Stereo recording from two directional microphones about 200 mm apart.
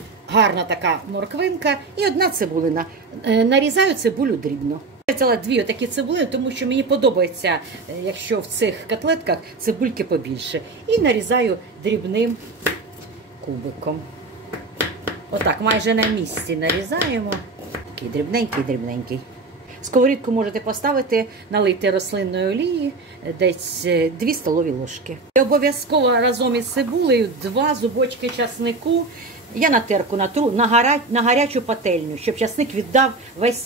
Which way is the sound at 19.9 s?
40° right (ahead or behind).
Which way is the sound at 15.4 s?
60° right (ahead or behind).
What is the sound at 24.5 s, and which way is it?
A woman's voice, 40° right (ahead or behind).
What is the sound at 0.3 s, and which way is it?
A woman's voice, 60° right (ahead or behind).